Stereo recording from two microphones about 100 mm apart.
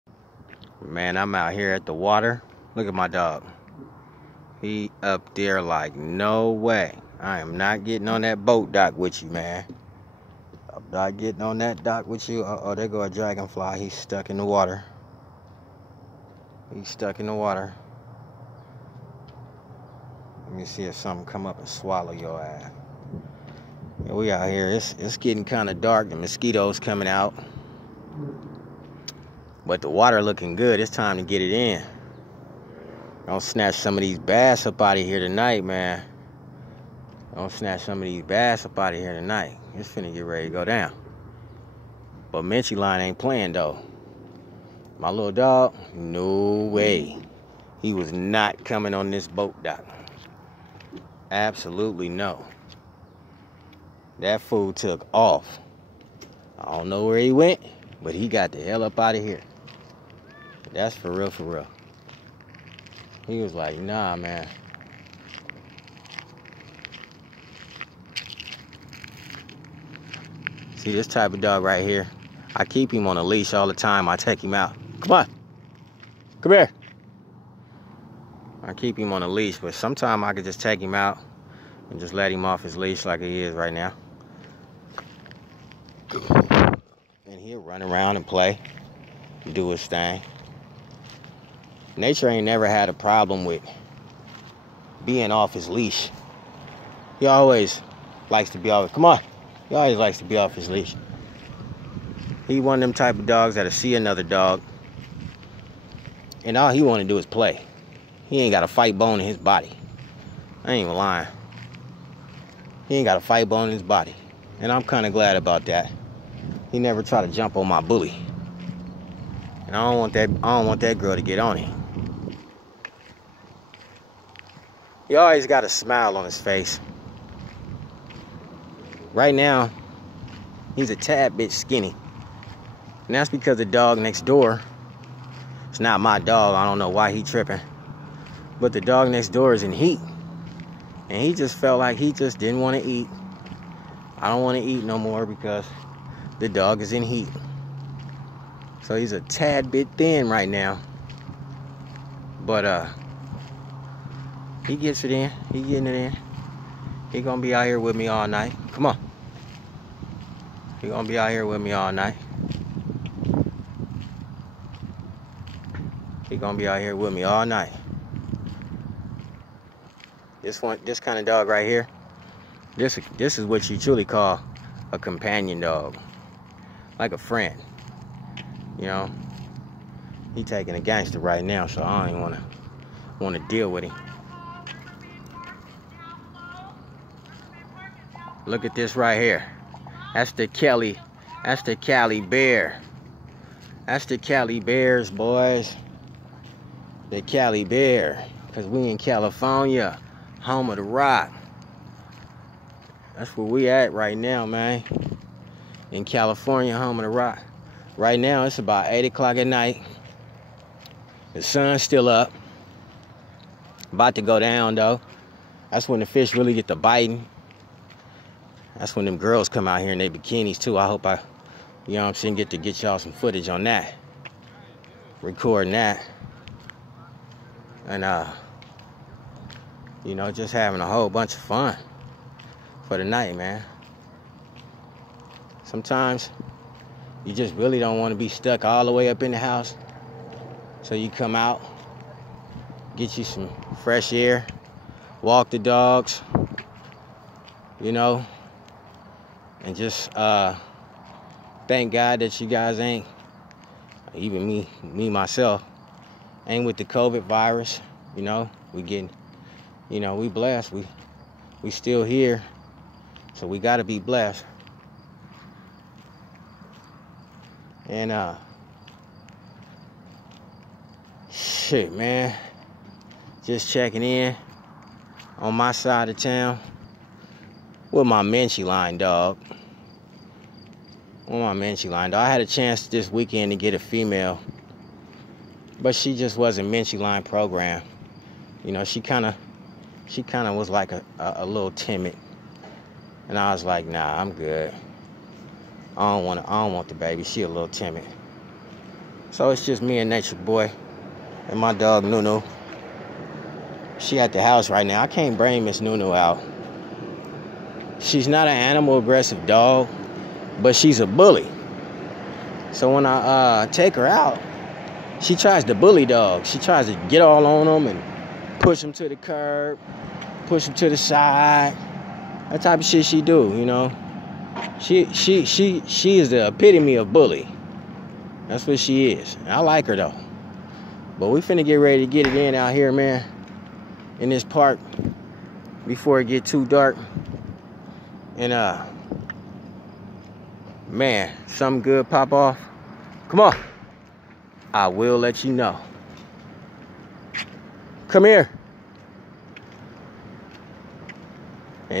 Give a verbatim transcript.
Man, I'm out here at the water. Look at my dog. He up there like, no way. I am not getting on that boat dock with you, man. I'm not getting on that dock with you. Uh oh, there go a dragonfly. He's stuck in the water. He's stuck in the water. Let me see if something come up and swallow your ass. Yeah, we out here. It's, it's getting kind of dark. The mosquitoes coming out. But the water looking good. It's time to get it in. Don't snatch some of these bass up out of here tonight, man. Don't snatch some of these bass up out of here tonight. It's finna get ready to go down. But Minchie line ain't playing, though. My little dog, no way. He was not coming on this boat dock. Absolutely no. That fool took off. I don't know where he went, but he got the hell up out of here. That's for real, for real. He was like, nah, man. See this type of dog right here? I keep him on a leash all the time. I take him out. Come on. Come here. I keep him on a leash, but sometimes I could just take him out and just let him off his leash like he is right now. And he'll run around and play, do his thing. Nature ain't never had a problem with being off his leash. He always likes to be off. Come on. He always likes to be off his leash. He one of them type of dogs that'll see another dog, and all he want to do is play. He ain't got a fight bone in his body. I ain't even lying. He ain't got a fight bone in his body. And I'm kind of glad about that. He never tried to jump on my bully. And I don't want that, I don't want that girl to get on him. He always got a smile on his face. Right now, he's a tad bit skinny. And that's because the dog next door, it's not my dog. I don't know why he tripping. But the dog next door is in heat. And he just felt like he just didn't want to eat. I don't want to eat no more because the dog is in heat. So he's a tad bit thin right now. But uh, he gets it in. He getting it in. He gonna be out here with me all night. Come on. He gonna be out here with me all night. He gonna be out here with me all night. This one, this kind of dog right here, this this is what you truly call a companion dog, like a friend. You know, he taking a gangster right now, so I don't even wanna wanna deal with him. Look at this right here. That's the Cali. That's the Cali Bear. That's the Cali Bears, boys. The Cali Bear. Because we in California. Home of the rock. That's where we at right now, man. In California, home of the rock. Right now, it's about eight o'clock at night. The sun's still up. About to go down, though. That's when the fish really get to biting. That's when them girls come out here in their bikinis, too. I hope I, you know what I'm saying, get to get y'all some footage on that. Recording that. And, uh, you know, just having a whole bunch of fun for the night, man. Sometimes you just really don't want to be stuck all the way up in the house. So you come out, get you some fresh air, walk the dogs, you know, and just uh, thank God that you guys ain't, even me, me myself, ain't with the COVID virus. You know, we getting, you know, we blessed. We, we still here, so we gotta be blessed. And uh, shit, man, just checking in on my side of town with my Menchie line dog. With my Menchie line dog. I had a chance this weekend to get a female, but she just wasn't Menchie line program. You know, she kind of, she kind of was like a, a, a little timid, and I was like, nah, I'm good. I don't want to, I don't want the baby. She a little timid. So it's just me and Nature Boy and my dog Nunu. She at the house right now. I can't bring Miss Nunu out. She's not an animal aggressive dog, but she's a bully. So when I uh, take her out, she tries to bully dogs. She tries to get all on them and push them to the curb, push them to the side. That type of shit she do, you know. She she she she is the epitome of bully. That's what she is. And I like her though. But we finna get ready to get it in out here, man, in this park before it get too dark. And uh man, something good pop off. Come on. I will let you know. Come here.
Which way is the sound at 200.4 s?
10° left (ahead or behind).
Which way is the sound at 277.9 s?
60° left (ahead or behind).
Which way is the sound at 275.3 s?
35° left (ahead or behind).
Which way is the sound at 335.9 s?
20° left (ahead or behind).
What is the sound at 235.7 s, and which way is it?
Speech, 40° left (ahead or behind).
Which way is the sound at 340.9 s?
20° left (ahead or behind).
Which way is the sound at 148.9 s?
35° left (ahead or behind).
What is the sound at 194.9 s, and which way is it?
Speech, 35° left (ahead or behind).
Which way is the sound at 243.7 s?
40° left (ahead or behind).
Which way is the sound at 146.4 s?
40° left (ahead or behind).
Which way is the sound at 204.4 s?
50° left (ahead or behind).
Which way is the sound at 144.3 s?
30° left (ahead or behind).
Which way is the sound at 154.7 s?
15° left (ahead or behind).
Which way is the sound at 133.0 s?
25° left (ahead or behind).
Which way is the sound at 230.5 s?
30° left (ahead or behind).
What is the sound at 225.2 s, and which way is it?
Speech, 60° left (ahead or behind).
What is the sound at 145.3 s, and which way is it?
Speech, 15° left (ahead or behind).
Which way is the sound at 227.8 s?
30° left (ahead or behind).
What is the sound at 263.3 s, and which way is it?
Speech, 45° left (ahead or behind).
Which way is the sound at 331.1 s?
45° left (ahead or behind).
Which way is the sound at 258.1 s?
65° left (ahead or behind).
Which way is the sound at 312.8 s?
40° left (ahead or behind).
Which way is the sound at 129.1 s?
45° left (ahead or behind).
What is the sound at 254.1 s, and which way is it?
Speech, 50° left (ahead or behind).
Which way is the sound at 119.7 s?
20° left (ahead or behind).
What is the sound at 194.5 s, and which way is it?
Speech, 15° left (ahead or behind).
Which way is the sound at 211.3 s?
65° left (ahead or behind).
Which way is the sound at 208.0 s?
45° left (ahead or behind).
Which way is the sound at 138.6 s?
30° left (ahead or behind).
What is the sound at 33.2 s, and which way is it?
Speech, 30° left (ahead or behind).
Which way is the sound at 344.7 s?
15° left (ahead or behind).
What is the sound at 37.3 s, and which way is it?
Speech, 25° left (ahead or behind).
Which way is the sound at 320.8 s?
55° left (ahead or behind).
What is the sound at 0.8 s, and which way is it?
Speech, 10° left (ahead or behind).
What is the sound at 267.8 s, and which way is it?
Speech, 40° left (ahead or behind).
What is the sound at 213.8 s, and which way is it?
Speech, 50° left (ahead or behind).